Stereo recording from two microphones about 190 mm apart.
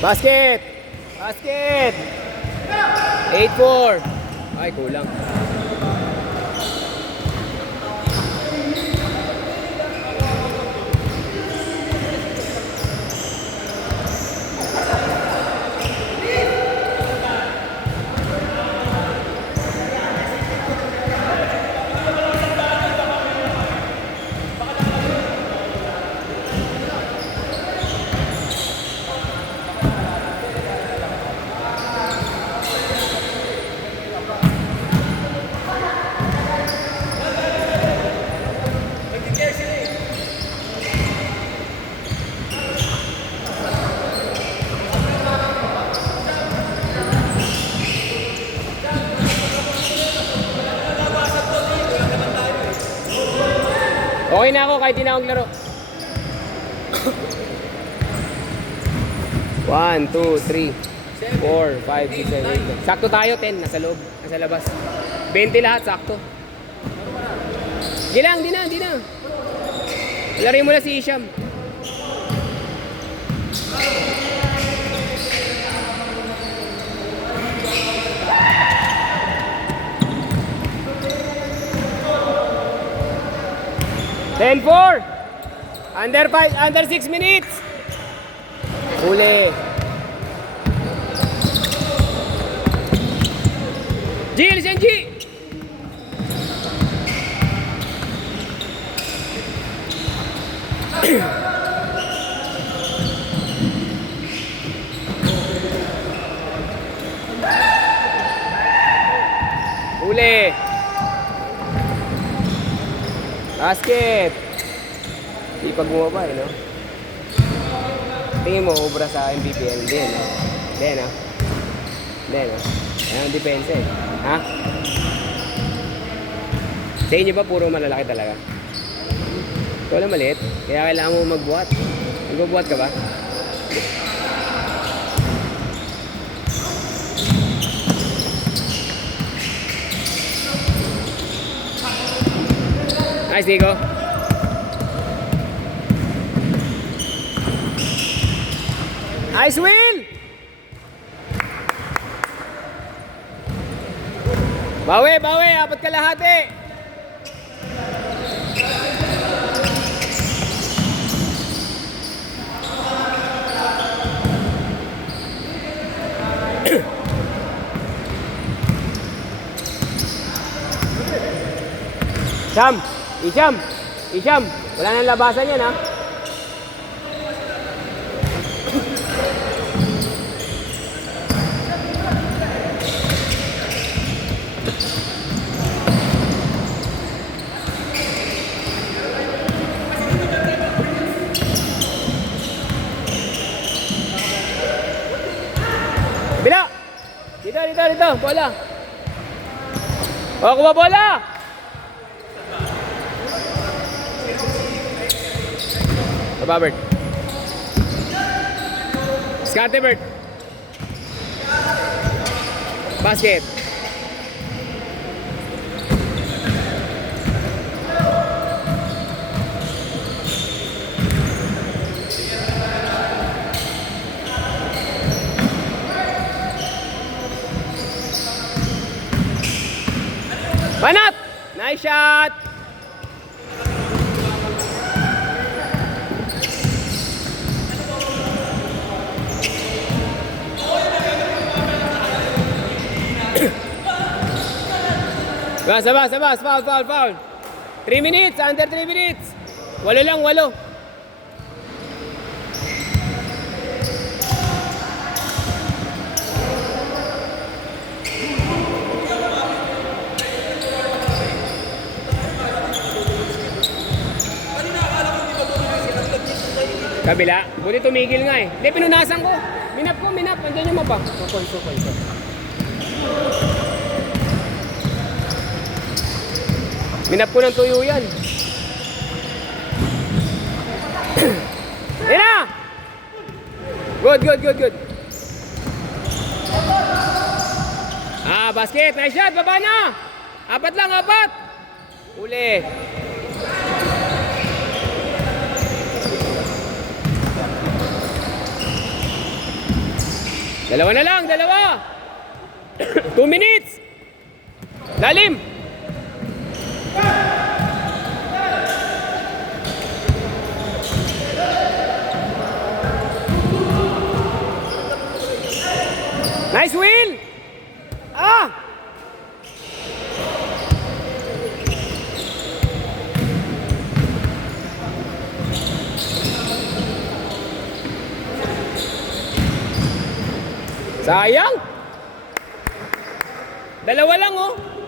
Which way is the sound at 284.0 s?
15° left (ahead or behind).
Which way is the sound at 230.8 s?
5° right (ahead or behind).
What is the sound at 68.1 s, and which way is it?
Speech, 40° left (ahead or behind).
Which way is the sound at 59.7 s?
10° left (ahead or behind).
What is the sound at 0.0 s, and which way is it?
Speech, 15° right (ahead or behind).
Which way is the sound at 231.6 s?
10° right (ahead or behind).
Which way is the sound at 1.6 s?
10° right (ahead or behind).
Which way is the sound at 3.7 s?
35° left (ahead or behind).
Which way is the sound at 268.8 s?
35° left (ahead or behind).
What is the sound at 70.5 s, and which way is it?
Speech, 40° left (ahead or behind).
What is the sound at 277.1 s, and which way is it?
Speech, centre (ahead or behind).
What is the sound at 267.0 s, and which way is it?
Speech, 45° left (ahead or behind).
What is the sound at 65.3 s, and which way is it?
Speech, 50° left (ahead or behind).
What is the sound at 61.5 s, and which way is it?
Speech, 35° left (ahead or behind).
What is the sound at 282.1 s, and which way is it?
Speech, 10° right (ahead or behind).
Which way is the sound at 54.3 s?
25° left (ahead or behind).